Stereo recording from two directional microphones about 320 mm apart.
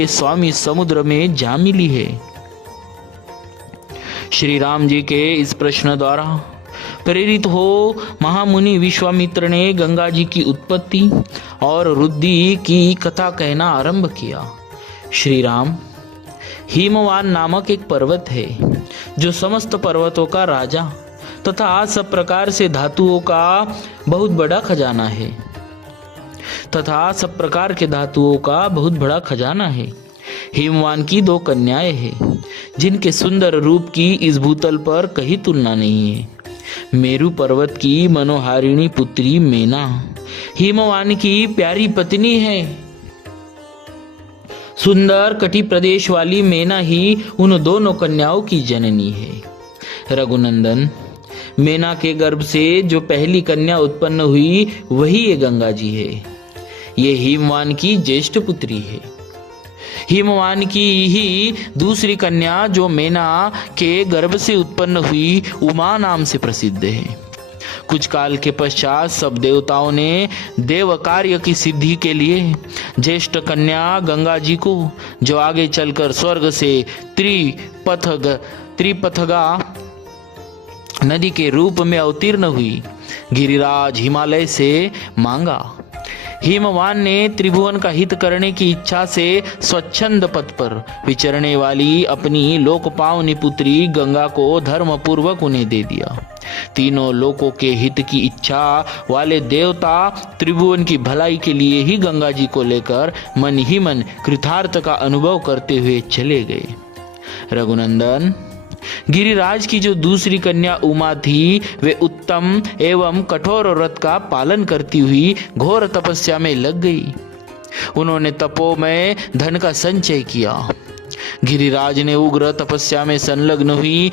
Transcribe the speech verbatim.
स्वामी समुद्र में जा मिली है। श्री राम जी के इस प्रश्न द्वारा प्रेरित हो महामुनि विश्वामित्र ने गंगा जी की उत्पत्ति और वृद्धि की कथा कहना आरंभ किया। श्री राम, हिमवान नामक एक पर्वत है जो समस्त पर्वतों का राजा तथा सब प्रकार से धातुओं का बहुत बड़ा खजाना है तथा सब प्रकार के धातुओं का बहुत बड़ा खजाना है। हिमवान की दो कन्याएं हैं जिनके सुंदर रूप की इस भूतल पर कहीं तुलना नहीं है। मेरु पर्वत की मनोहारिणी पुत्री मेना हिमवान की प्यारी पत्नी है। सुंदर कटि प्रदेश वाली मेना ही उन दोनों कन्याओं की जननी है। रघुनंदन, मेना के गर्भ से जो पहली कन्या उत्पन्न हुई वही ये गंगा जी है। ये हिमवान की ज्येष्ठ पुत्री है। हिमवान की ही दूसरी कन्या जो मेना के गर्भ से उत्पन्न हुई उमा नाम से प्रसिद्ध है। कुछ काल के पश्चात सब देवताओं ने देव कार्य की सिद्धि के लिए ज्येष्ठ कन्या गंगा जी को, जो आगे चलकर स्वर्ग से त्रिपथग त्रिपथगा नदी के रूप में अवतीर्ण हुई, गिरिराज हिमालय से मांगा। हिमवान ने त्रिभुवन का हित करने की इच्छा से स्वच्छंद पथ पर विचरने वाली अपनी लोकपावनी पुत्री गंगा को धर्म पूर्वक उन्हें दे दिया। तीनों लोकों के हित की इच्छा वाले देवता त्रिभुवन की भलाई के लिए ही गंगा जी को लेकर मन ही मन कृतार्थ का अनुभव करते हुए चले गए। रघुनंदन, गिरिराज की जो दूसरी कन्या उमा थी, वे उत्तम एवं कठोर व्रत का पालन करती हुई घोर तपस्या में लग गई। उन्होंने तपोमय धन का संचय किया। गिरिराज ने उग्र तपस्या में संलग्न हुई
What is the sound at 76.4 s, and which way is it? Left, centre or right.
Speech, left.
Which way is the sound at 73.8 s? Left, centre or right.
Left.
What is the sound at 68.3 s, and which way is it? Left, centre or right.
Speech, left.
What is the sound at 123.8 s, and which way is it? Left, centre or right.
Speech, left.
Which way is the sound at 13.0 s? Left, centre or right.
Left.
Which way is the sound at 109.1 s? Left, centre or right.
Left.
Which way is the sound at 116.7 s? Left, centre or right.
Left.